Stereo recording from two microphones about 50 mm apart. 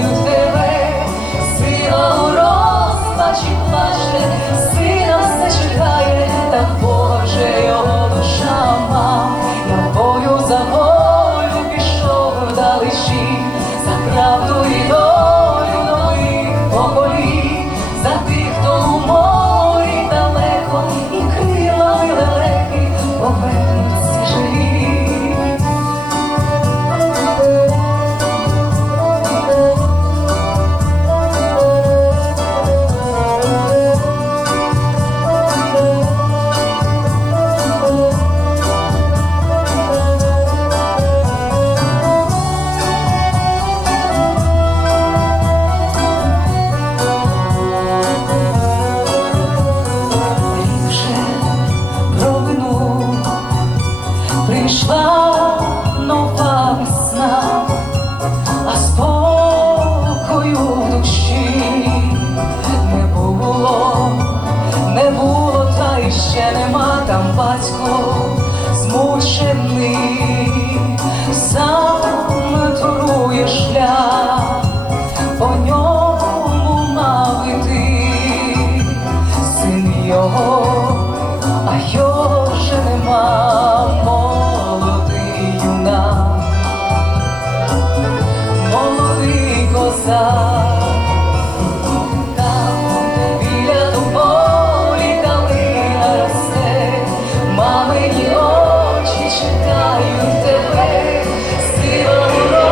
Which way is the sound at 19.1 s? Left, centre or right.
Centre.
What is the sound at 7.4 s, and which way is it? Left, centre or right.
Music, right.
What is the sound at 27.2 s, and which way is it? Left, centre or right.
Music, centre.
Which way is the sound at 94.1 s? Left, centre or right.
Centre.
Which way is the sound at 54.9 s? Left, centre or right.
Right.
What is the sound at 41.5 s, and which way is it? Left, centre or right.
Music, centre.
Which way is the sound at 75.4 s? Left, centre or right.
Centre.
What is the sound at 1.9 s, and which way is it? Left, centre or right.
Singing, right.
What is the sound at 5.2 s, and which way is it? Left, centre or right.
Music, right.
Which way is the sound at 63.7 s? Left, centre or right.
Left.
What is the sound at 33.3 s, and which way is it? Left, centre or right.
Music, centre.